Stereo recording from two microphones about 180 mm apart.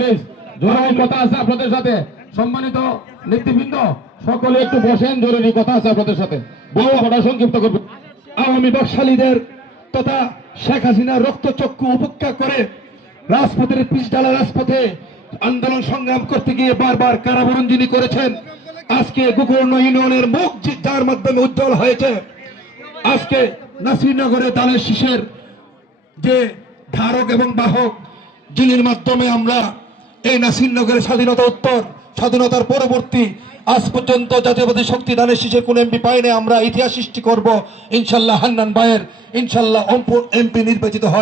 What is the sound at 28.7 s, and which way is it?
A man's voice, 50° left (ahead or behind).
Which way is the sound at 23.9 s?
75° left (ahead or behind).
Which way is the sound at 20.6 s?
45° left (ahead or behind).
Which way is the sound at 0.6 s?
70° left (ahead or behind).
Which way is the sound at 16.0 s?
65° left (ahead or behind).